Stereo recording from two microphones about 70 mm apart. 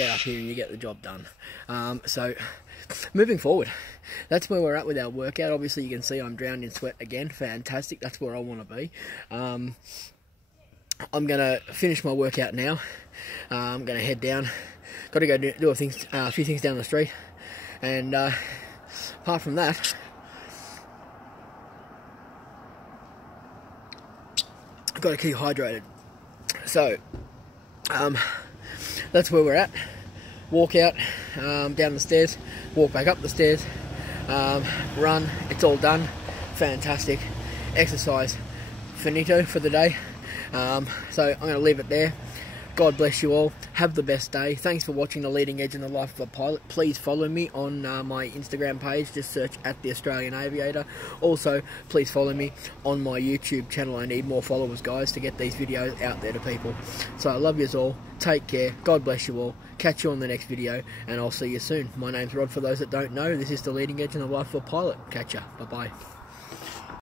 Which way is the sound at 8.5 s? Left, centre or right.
Right.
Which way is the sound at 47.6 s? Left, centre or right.
Right.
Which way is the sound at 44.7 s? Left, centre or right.
Right.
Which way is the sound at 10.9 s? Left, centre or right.
Right.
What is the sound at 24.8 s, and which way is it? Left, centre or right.
Speech, right.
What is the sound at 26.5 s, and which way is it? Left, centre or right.
Vehicle, right.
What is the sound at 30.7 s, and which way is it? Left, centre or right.
Speech, right.